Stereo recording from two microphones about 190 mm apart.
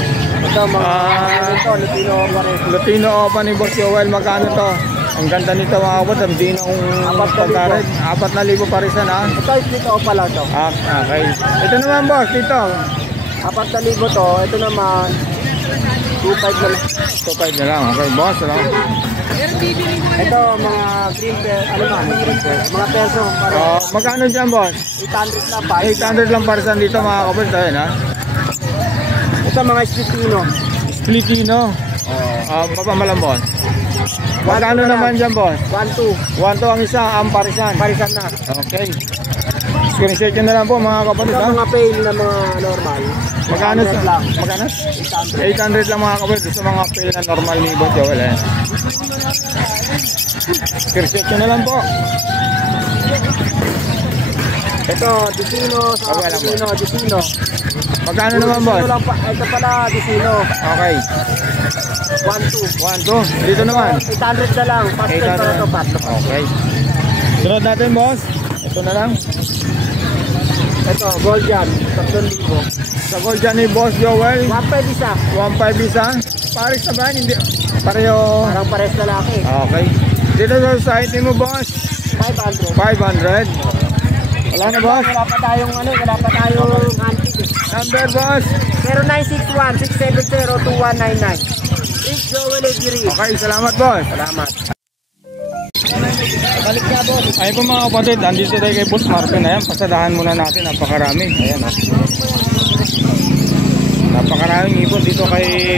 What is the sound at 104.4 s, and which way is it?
Speech, 10° right (ahead or behind).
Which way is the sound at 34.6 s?
10° right (ahead or behind).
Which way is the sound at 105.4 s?
5° right (ahead or behind).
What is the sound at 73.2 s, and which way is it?
Speech, 10° right (ahead or behind).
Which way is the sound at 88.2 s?
10° right (ahead or behind).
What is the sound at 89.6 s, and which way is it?
Speech, 10° left (ahead or behind).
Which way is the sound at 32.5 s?
10° right (ahead or behind).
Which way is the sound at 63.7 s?
10° right (ahead or behind).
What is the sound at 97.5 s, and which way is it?
Speech, 10° right (ahead or behind).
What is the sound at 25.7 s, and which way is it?
A man's voice, 15° right (ahead or behind).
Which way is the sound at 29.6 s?
20° right (ahead or behind).